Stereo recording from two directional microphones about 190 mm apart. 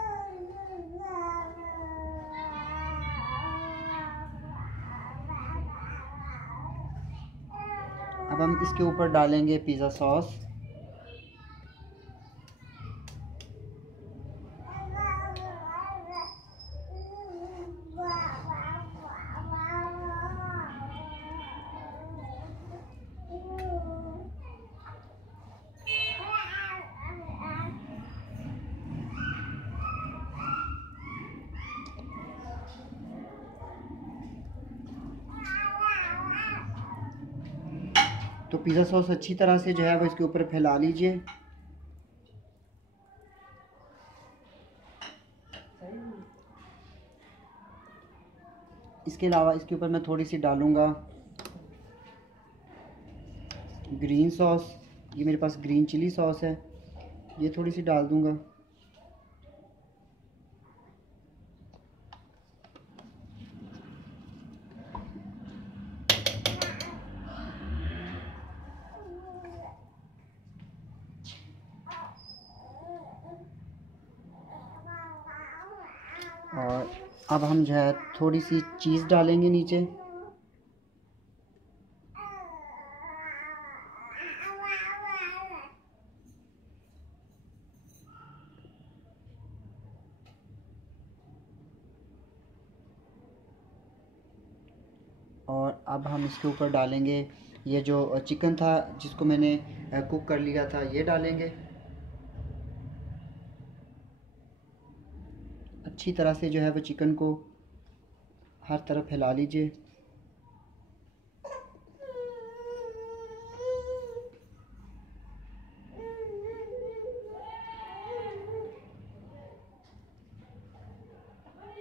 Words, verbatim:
अब हम इसके ऊपर डालेंगे पिज़्ज़ा सॉस। तो पिज़्ज़ा सॉस अच्छी तरह से जो है वो इसके ऊपर फैला लीजिए। इसके अलावा इसके ऊपर मैं थोड़ी सी डालूँगा ग्रीन सॉस। ये मेरे पास ग्रीन चिली सॉस है, ये थोड़ी सी डाल दूँगा। और अब हम जो है थोड़ी सी चीज़ डालेंगे नीचे। और अब हम इसके ऊपर डालेंगे ये जो चिकन था जिसको मैंने कुक कर लिया था, ये डालेंगे। अच्छी तरह से जो है वो चिकन को हर तरफ फैला लीजिए।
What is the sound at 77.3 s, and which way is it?
Speech, 5° left (ahead or behind).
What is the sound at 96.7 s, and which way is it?
Speech, 30° right (ahead or behind).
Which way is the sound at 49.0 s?
35° right (ahead or behind).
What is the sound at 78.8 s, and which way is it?
Speech, 35° right (ahead or behind).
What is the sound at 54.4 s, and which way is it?
Speech, 45° right (ahead or behind).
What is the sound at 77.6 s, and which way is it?
Speech, 15° right (ahead or behind).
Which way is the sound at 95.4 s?
20° right (ahead or behind).